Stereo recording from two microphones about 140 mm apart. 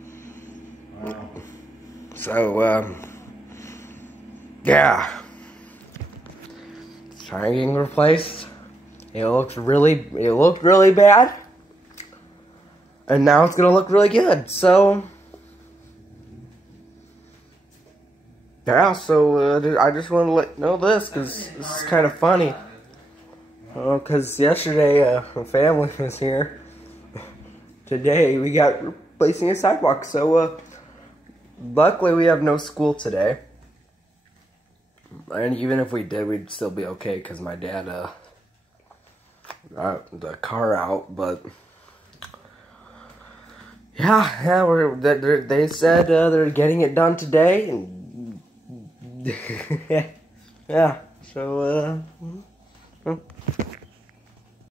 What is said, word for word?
So, um, yeah. It's trying getting replaced. It looks really, it looked really bad. And now it's gonna look really good. So, yeah, so uh, I just want to let you know this because this is kind of funny. Because uh, yesterday, uh, my family was here. Today, we got replacing a sidewalk. So, uh, luckily, we have no school today. And even if we did, we'd still be okay because my dad, uh, got the car out. But, yeah, yeah, we're, they, they said uh, they're getting it done today. And, yeah, so, uh...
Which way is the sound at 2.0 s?
15° left (ahead or behind).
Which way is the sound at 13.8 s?
50° left (ahead or behind).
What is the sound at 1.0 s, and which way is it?
Roaring cats, 20° left (ahead or behind).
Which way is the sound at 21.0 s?
40° left (ahead or behind).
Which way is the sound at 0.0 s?
65° left (ahead or behind).